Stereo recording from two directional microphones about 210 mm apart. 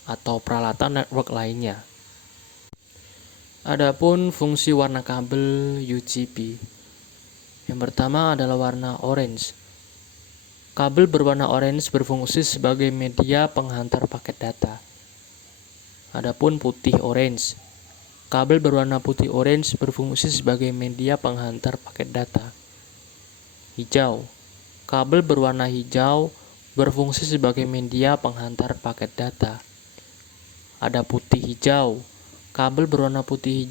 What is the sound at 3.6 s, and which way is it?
Speech, 45° left (ahead or behind).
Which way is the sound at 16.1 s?
40° left (ahead or behind).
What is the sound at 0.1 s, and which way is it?
Speech, 50° left (ahead or behind).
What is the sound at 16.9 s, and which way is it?
Speech, 45° left (ahead or behind).